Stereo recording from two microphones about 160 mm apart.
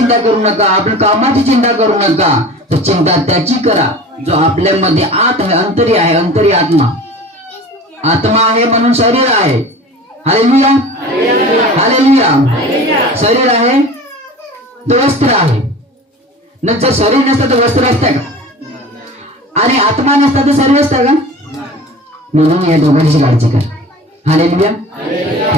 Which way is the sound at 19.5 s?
40° right (ahead or behind).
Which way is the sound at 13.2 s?
40° right (ahead or behind).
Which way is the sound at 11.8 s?
40° right (ahead or behind).